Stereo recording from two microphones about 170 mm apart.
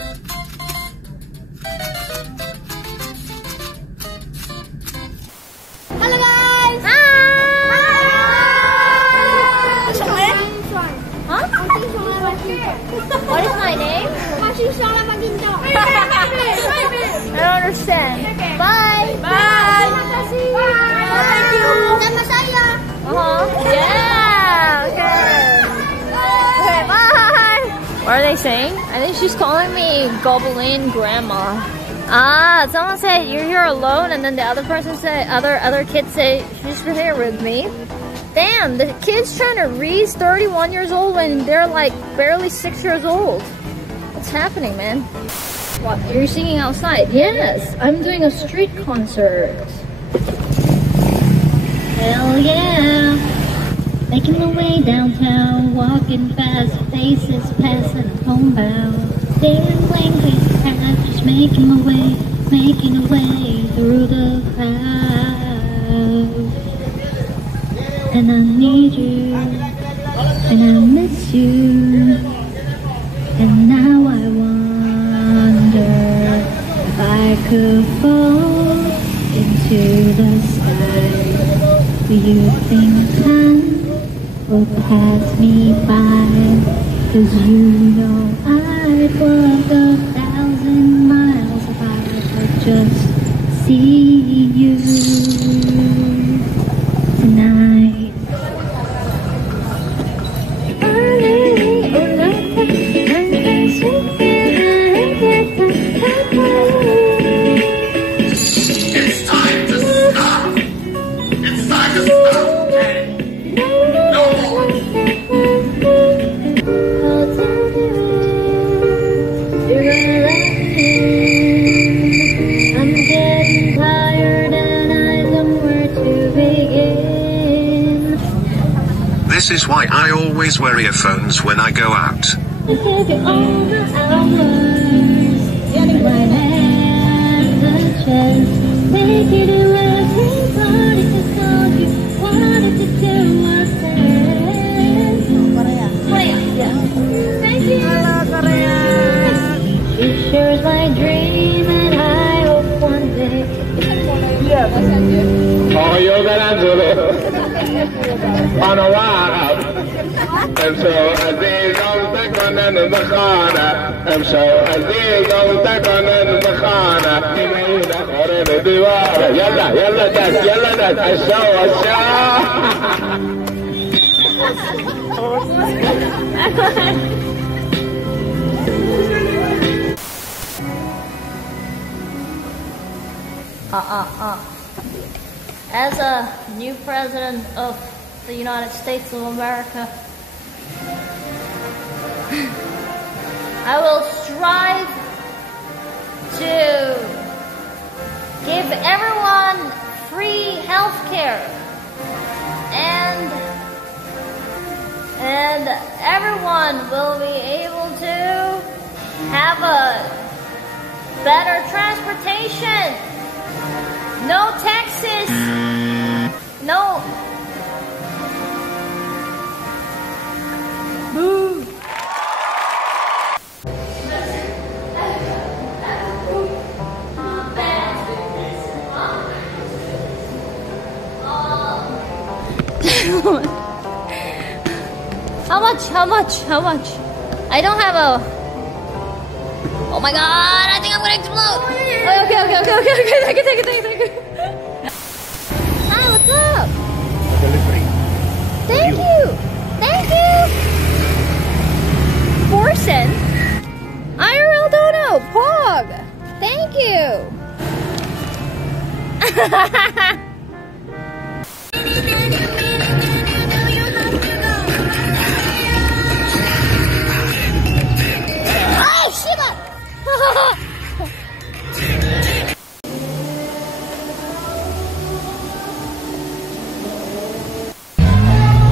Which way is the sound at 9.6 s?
20° right (ahead or behind).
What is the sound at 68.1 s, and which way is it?
Music, 40° right (ahead or behind).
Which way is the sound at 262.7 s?
15° right (ahead or behind).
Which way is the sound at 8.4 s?
20° right (ahead or behind).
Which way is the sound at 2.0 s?
20° left (ahead or behind).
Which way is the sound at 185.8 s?
10° right (ahead or behind).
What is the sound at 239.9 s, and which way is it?
Music, centre (ahead or behind).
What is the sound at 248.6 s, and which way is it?
Vehicle, 20° right (ahead or behind).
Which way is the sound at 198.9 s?
10° right (ahead or behind).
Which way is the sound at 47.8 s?
20° right (ahead or behind).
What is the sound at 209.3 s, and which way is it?
A woman's voice, 10° right (ahead or behind).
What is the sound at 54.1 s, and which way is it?
Music, 40° right (ahead or behind).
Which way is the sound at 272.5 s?
Centre (ahead or behind).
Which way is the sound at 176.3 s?
15° right (ahead or behind).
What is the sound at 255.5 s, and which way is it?
Music, 20° right (ahead or behind).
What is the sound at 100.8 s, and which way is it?
Music, 50° right (ahead or behind).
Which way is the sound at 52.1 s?
20° right (ahead or behind).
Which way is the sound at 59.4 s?
40° right (ahead or behind).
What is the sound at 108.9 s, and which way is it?
Music, 65° right (ahead or behind).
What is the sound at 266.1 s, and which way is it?
Music, 20° left (ahead or behind).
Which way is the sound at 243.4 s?
15° right (ahead or behind).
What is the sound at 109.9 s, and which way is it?
Music, 20° right (ahead or behind).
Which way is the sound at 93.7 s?
Centre (ahead or behind).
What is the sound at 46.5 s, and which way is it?
A woman's voice, 5° right (ahead or behind).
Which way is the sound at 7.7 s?
20° right (ahead or behind).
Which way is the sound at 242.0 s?
15° right (ahead or behind).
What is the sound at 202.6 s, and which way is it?
Music, 10° right (ahead or behind).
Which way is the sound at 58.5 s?
45° right (ahead or behind).